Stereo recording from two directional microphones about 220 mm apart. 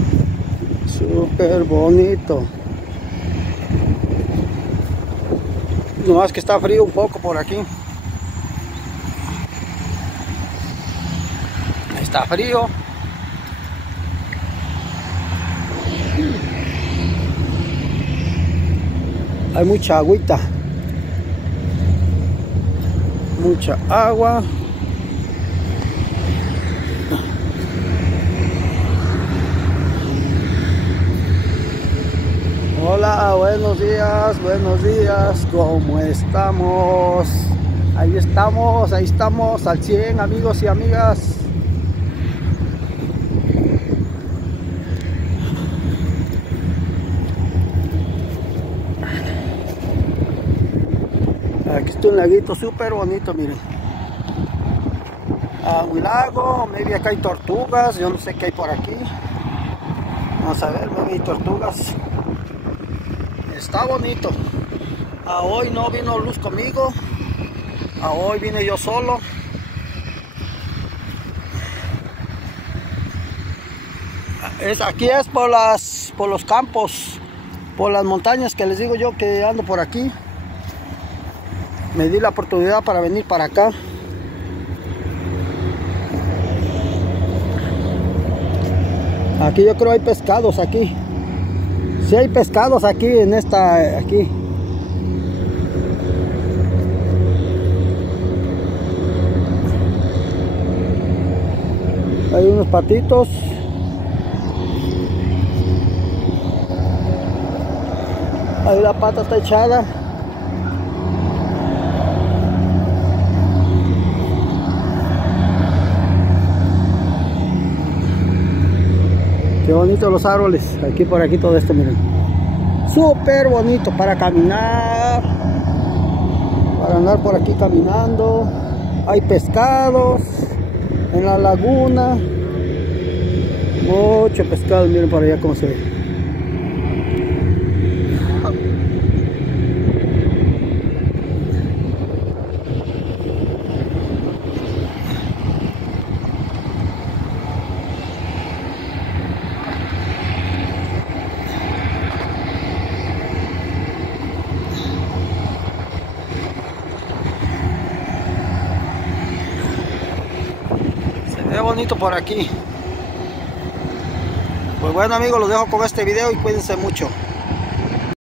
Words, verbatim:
Súper bonito. Nomás que está frío un poco por aquí. Está frío. Hay mucha agüita. Mucha agua. Hola, buenos días, buenos días, ¿cómo estamos? Ahí estamos, ahí estamos al cien, amigos y amigas. Aquí está un laguito súper bonito, miren. Ah, un lago, maybe acá hay tortugas, yo no sé qué hay por aquí. Vamos a ver, maybe hay tortugas. Está bonito. A hoy no vino Luz conmigo. A hoy vine yo solo. Es, aquí es por las por los campos, por las montañas que les digo yo que ando por aquí. Me di la oportunidad para venir para acá. Aquí yo creo hay pescados aquí. Sí hay pescados aquí en esta, aquí. Hay unos patitos. Ahí la pata está echada. Qué bonitos los árboles, aquí por aquí todo esto, miren. Súper bonito para caminar, para andar por aquí caminando. Hay pescados en la laguna. Mucho pescado, miren por allá cómo se ve. Qué bonito por aquí. Pues bueno, amigos, los dejo con este video y cuídense mucho.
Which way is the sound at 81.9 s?
15° left (ahead or behind).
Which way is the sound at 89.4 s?
20° left (ahead or behind).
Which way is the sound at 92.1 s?
15° left (ahead or behind).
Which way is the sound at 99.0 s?
55° right (ahead or behind).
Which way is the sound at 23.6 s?
5° left (ahead or behind).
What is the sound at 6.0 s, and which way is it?
Speech, 5° left (ahead or behind).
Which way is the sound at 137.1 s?
40° left (ahead or behind).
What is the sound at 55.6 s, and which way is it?
Speech, 20° left (ahead or behind).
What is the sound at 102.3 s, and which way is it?
Speech, 10° left (ahead or behind).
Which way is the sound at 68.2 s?
10° left (ahead or behind).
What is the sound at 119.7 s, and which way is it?
Speech, 20° left (ahead or behind).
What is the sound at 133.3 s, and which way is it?
Vehicle, 60° left (ahead or behind).